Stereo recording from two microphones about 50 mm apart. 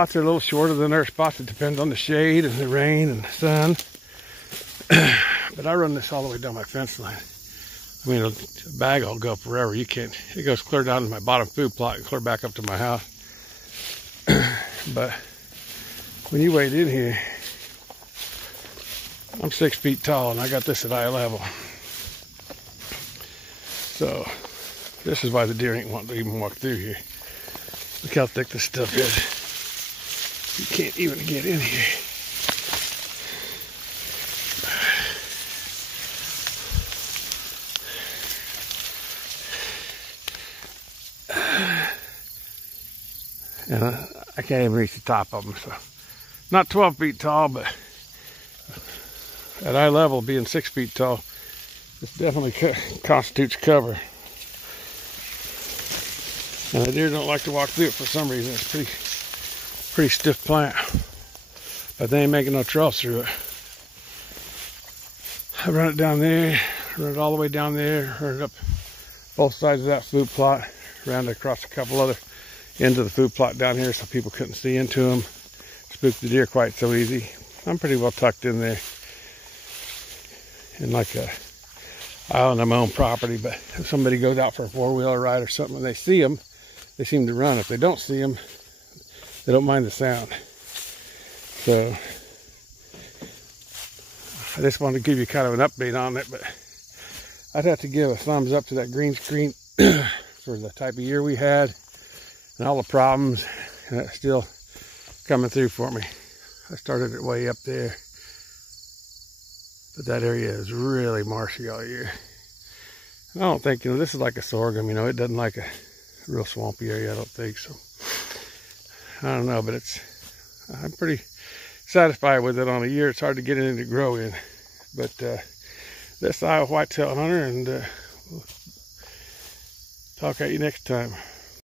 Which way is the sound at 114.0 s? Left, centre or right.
Left.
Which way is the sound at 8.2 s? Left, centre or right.
Right.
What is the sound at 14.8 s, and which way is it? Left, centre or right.
Speech, left.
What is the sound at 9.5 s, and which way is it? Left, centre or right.
Speech, right.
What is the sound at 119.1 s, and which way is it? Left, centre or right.
Cricket, centre.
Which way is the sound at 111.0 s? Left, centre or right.
Right.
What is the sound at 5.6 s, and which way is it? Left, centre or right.
Speech, right.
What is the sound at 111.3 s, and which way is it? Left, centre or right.
Speech, right.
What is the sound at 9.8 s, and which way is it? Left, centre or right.
Speech, right.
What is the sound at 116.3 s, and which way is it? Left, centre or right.
Speech, left.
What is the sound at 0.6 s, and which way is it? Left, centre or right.
Speech, centre.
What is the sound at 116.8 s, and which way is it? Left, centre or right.
Speech, left.